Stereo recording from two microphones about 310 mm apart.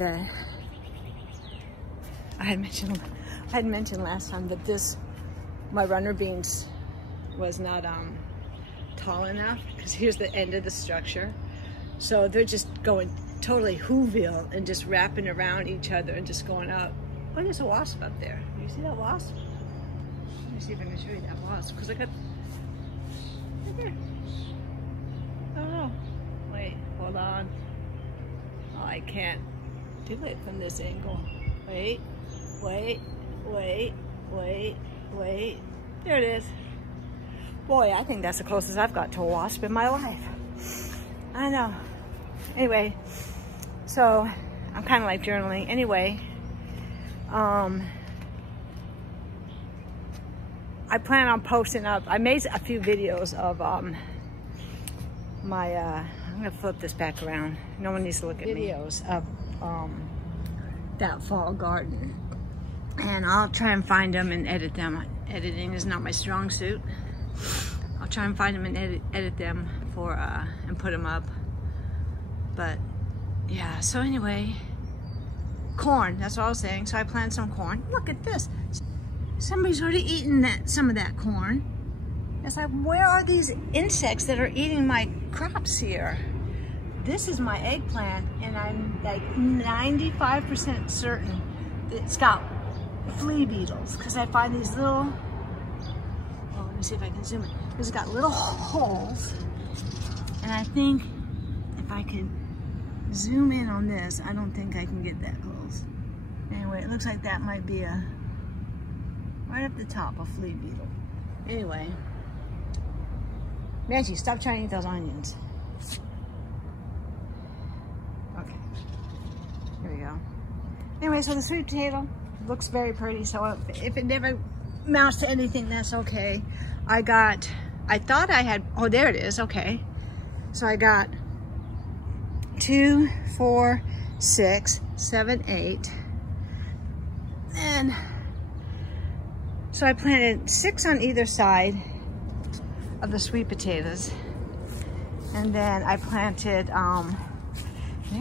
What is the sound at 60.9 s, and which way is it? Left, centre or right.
A woman's voice, centre.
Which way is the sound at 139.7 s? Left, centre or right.
Centre.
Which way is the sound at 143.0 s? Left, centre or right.
Centre.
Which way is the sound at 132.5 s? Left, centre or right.
Centre.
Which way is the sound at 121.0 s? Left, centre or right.
Centre.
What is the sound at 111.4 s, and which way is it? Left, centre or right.
Speech, centre.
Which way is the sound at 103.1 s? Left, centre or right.
Centre.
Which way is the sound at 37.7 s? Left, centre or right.
Centre.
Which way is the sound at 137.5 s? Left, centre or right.
Centre.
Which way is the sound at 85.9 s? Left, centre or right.
Centre.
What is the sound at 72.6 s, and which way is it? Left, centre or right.
Speech, centre.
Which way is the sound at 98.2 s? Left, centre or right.
Centre.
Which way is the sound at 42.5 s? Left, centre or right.
Centre.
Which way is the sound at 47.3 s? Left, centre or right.
Centre.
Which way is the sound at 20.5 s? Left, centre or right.
Right.